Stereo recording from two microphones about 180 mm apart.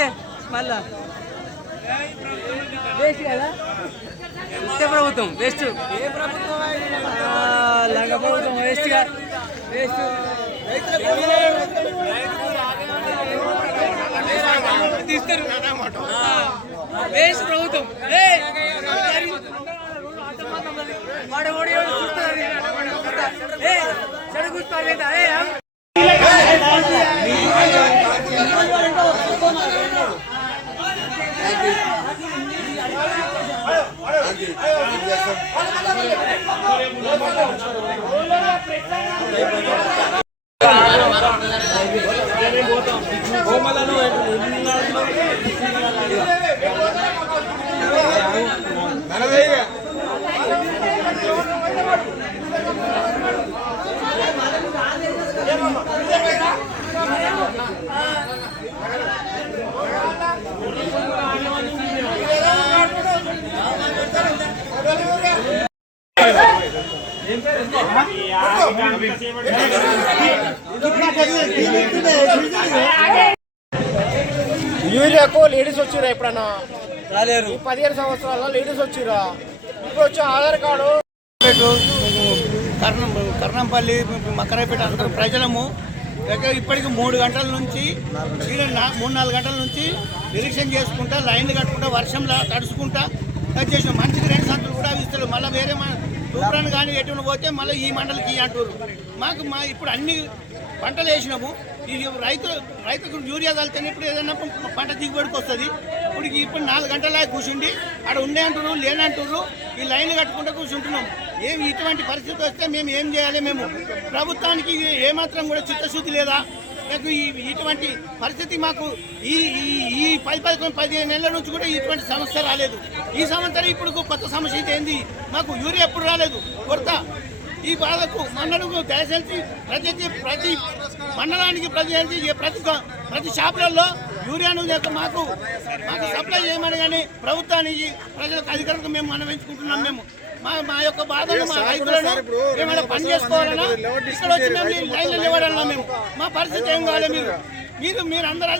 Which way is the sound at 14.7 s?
70° right (ahead or behind).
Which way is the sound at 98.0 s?
35° right (ahead or behind).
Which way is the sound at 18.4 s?
80° right.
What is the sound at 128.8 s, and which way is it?
A man's voice, 40° right (ahead or behind).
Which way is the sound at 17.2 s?
55° right (ahead or behind).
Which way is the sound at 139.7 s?
40° right (ahead or behind).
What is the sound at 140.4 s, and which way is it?
A man's voice, 10° right (ahead or behind).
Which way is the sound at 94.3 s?
40° right (ahead or behind).